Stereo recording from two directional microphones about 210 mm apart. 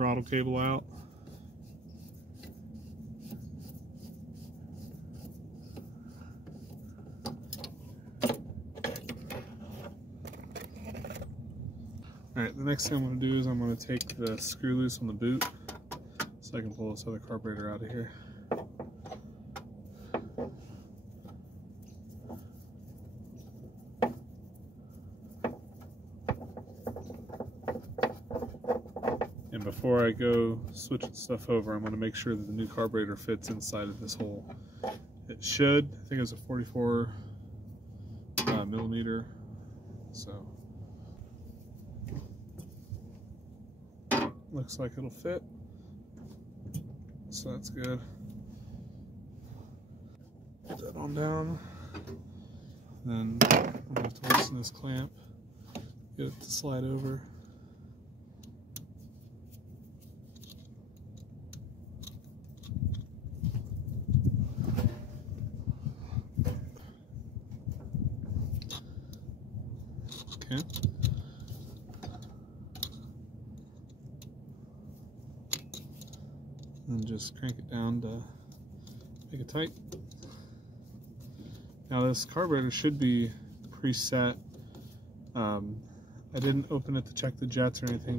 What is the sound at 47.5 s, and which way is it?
Speech, 15° right (ahead or behind).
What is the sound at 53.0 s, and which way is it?
Speech, 30° right (ahead or behind).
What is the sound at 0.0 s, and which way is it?
Speech, 35° right (ahead or behind).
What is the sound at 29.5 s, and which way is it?
Speech, 10° right (ahead or behind).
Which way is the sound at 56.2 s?
30° right (ahead or behind).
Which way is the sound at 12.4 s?
15° right (ahead or behind).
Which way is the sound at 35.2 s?
15° right (ahead or behind).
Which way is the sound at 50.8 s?
25° right (ahead or behind).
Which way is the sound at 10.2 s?
55° right (ahead or behind).